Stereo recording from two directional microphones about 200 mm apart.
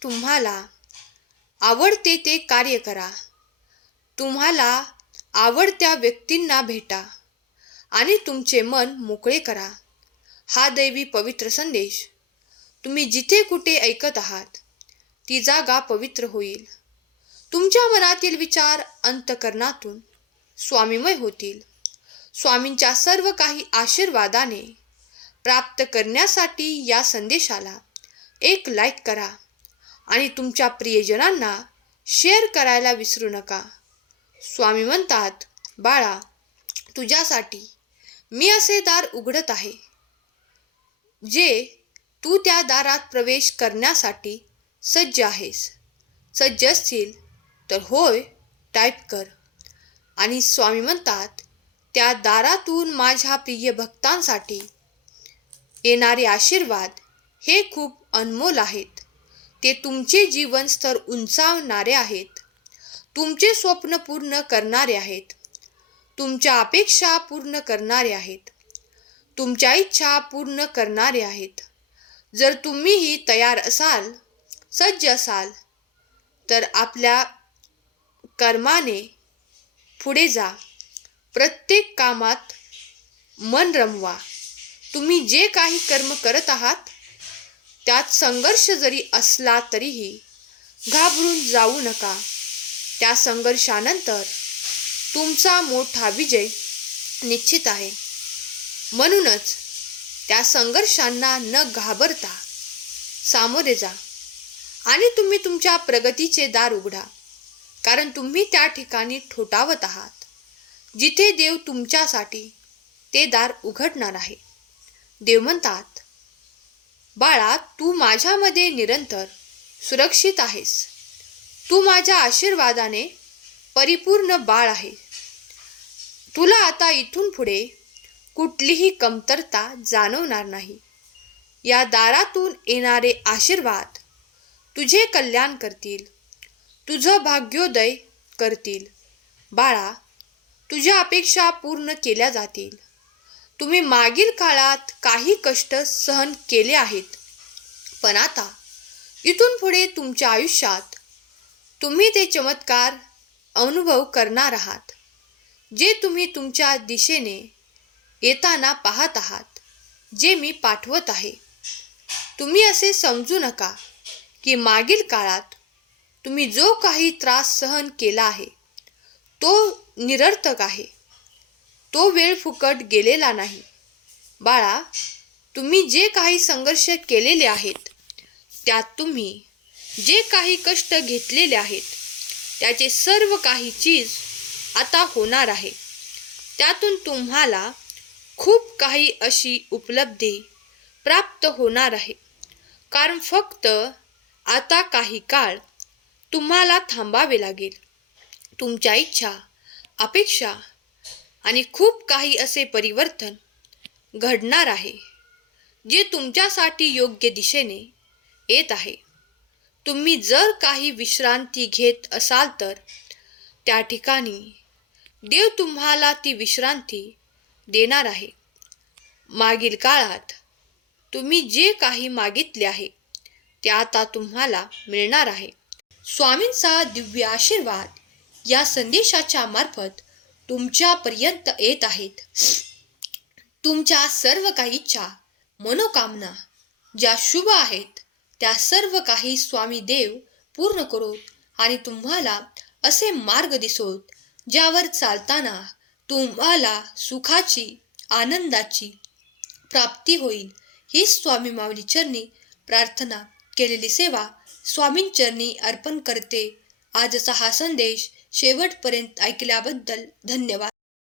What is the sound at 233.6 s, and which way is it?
A woman's voice, 35° left (ahead or behind).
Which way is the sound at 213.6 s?
40° left (ahead or behind).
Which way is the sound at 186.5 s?
40° left (ahead or behind).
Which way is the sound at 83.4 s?
45° left (ahead or behind).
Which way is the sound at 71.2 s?
45° left (ahead or behind).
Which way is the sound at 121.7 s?
45° left (ahead or behind).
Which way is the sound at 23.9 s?
45° left (ahead or behind).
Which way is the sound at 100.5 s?
45° left (ahead or behind).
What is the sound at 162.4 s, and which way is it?
A woman's voice, 45° left (ahead or behind).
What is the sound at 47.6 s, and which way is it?
A woman's voice, 45° left (ahead or behind).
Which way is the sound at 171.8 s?
40° left (ahead or behind).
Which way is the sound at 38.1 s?
45° left (ahead or behind).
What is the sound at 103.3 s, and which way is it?
A woman's voice, 45° left (ahead or behind).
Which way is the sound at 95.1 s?
45° left (ahead or behind).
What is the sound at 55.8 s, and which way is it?
A woman's voice, 45° left (ahead or behind).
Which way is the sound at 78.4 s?
45° left (ahead or behind).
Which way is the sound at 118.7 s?
45° left (ahead or behind).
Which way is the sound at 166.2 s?
40° left (ahead or behind).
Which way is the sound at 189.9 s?
40° left (ahead or behind).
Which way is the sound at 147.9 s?
45° left (ahead or behind).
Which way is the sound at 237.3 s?
40° left (ahead or behind).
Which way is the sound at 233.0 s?
35° left (ahead or behind).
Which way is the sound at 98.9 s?
45° left (ahead or behind).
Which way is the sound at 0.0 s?
45° left (ahead or behind).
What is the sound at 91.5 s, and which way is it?
Speech, 45° left (ahead or behind).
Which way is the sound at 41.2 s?
45° left (ahead or behind).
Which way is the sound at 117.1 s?
45° left (ahead or behind).